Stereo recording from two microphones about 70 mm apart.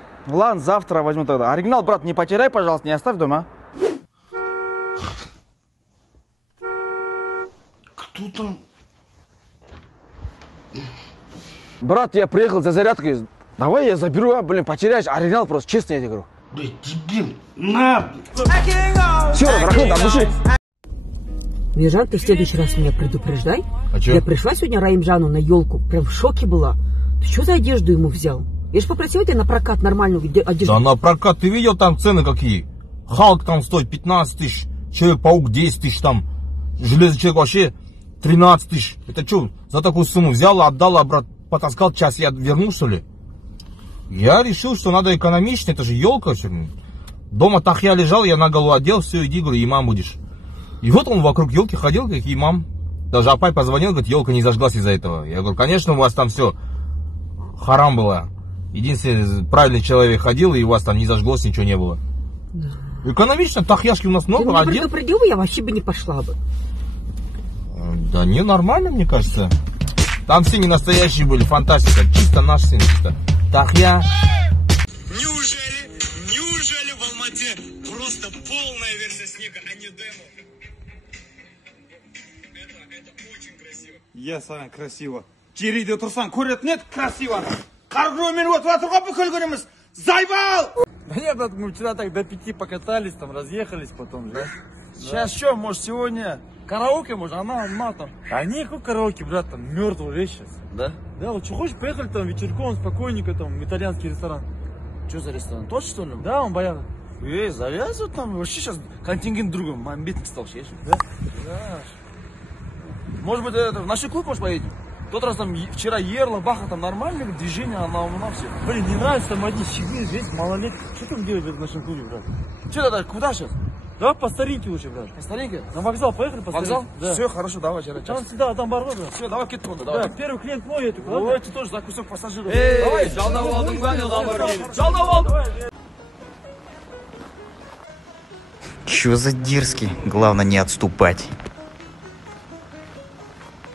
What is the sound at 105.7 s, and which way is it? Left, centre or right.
A man's voice, centre.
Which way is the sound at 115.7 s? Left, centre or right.
Centre.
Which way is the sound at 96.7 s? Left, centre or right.
Centre.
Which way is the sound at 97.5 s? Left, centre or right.
Left.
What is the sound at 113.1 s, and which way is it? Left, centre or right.
A man's voice, left.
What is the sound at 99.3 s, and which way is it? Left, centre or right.
Speech, centre.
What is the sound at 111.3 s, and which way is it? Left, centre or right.
A man's voice, left.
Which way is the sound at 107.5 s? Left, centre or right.
Left.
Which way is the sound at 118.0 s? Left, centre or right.
Centre.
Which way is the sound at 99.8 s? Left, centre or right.
Left.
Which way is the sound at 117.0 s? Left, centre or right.
Left.